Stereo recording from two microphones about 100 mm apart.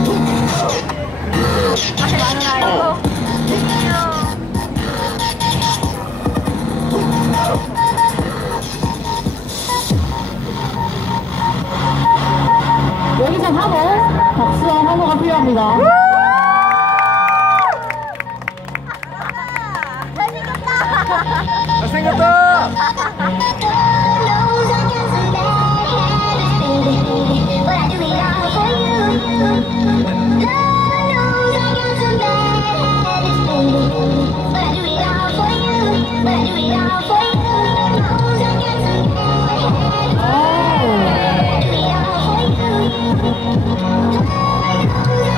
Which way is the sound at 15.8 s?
35° right (ahead or behind).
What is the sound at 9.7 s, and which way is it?
Music, 15° left (ahead or behind).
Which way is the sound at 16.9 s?
30° right (ahead or behind).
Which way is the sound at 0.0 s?
10° left (ahead or behind).